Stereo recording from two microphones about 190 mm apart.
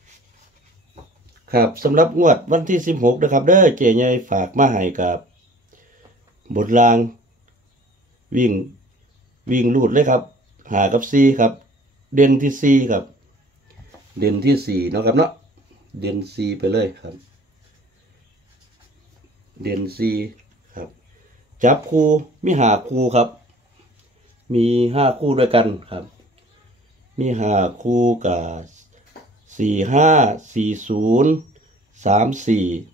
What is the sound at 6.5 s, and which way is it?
Speech, 45° right (ahead or behind).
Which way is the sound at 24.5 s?
30° right (ahead or behind).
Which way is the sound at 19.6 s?
55° right (ahead or behind).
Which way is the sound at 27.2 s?
40° right (ahead or behind).